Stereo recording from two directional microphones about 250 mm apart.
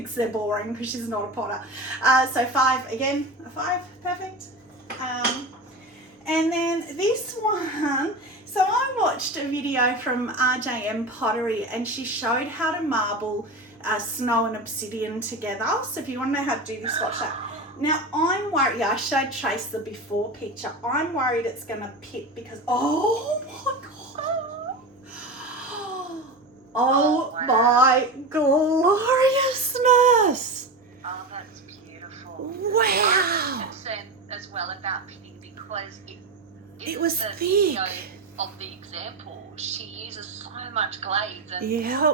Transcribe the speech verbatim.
they're boring because she's not a Potter. Uh, so five, again, a five, perfect. Um, and then this one, so I watched a video from R J M Pottery and she showed how to marble uh, snow and obsidian together. So if you want to know how to do this, watch that. Now I'm worried, yeah, I showed Trace the before picture. I'm worried it's going to pit because, oh my God. Oh, oh wow. My gloriousness. Oh, that's beautiful. Wow. I'm concerned as well about pitting because it, it, it was the thick. Video of the example, she uses so much glaze and yeah.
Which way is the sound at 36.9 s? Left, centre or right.
Right.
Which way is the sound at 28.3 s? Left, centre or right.
Centre.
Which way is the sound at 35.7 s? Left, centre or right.
Right.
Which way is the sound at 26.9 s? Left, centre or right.
Right.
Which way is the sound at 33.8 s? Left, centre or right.
Right.